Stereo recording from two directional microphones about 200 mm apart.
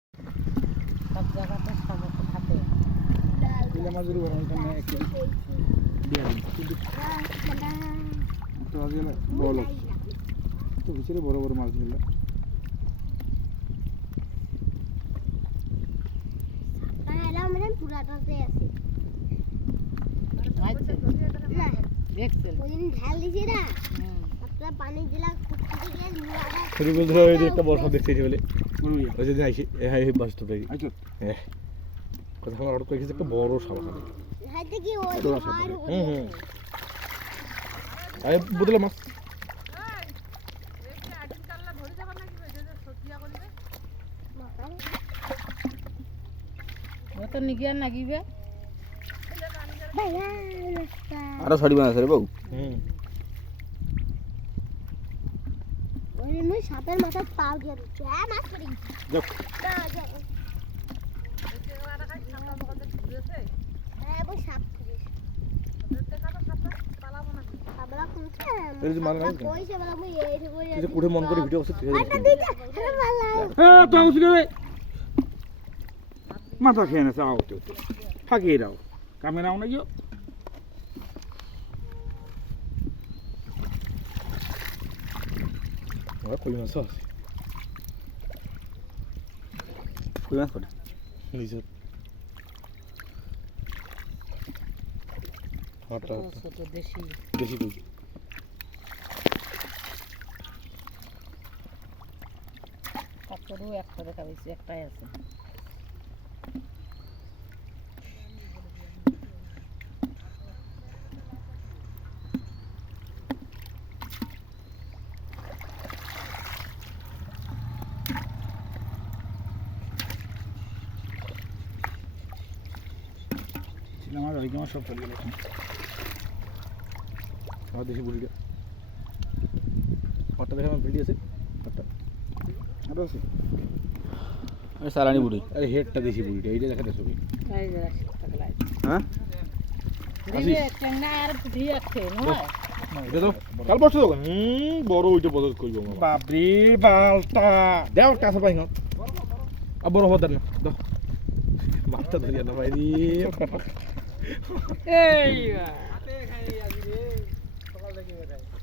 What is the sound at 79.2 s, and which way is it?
Speech, 65° right (ahead or behind).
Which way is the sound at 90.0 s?
10° right (ahead or behind).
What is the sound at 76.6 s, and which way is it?
Speech, 90° right.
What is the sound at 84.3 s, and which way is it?
Boat, 20° right (ahead or behind).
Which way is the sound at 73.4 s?
65° right (ahead or behind).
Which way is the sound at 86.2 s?
50° right (ahead or behind).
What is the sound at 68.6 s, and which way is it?
Speech, 55° right (ahead or behind).